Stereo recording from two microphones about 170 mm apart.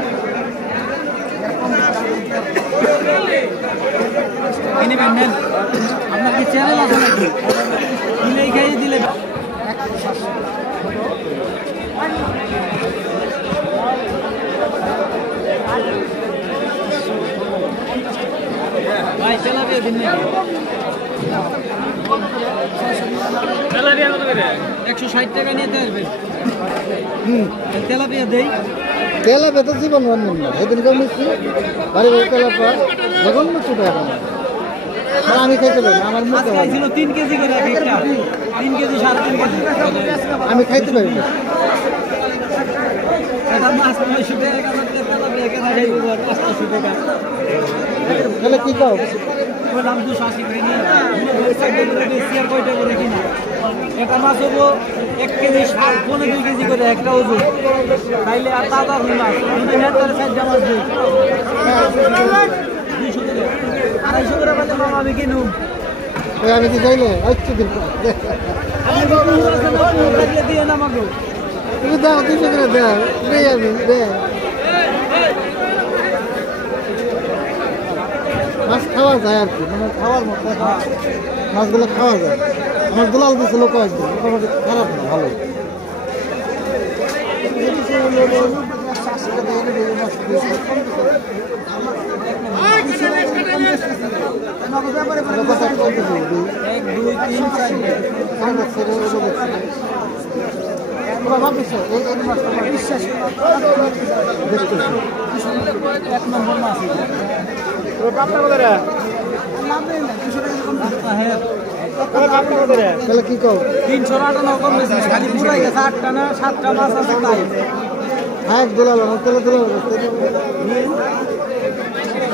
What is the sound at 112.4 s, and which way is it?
Speech, 55° right (ahead or behind).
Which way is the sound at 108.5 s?
35° right (ahead or behind).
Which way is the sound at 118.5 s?
40° left (ahead or behind).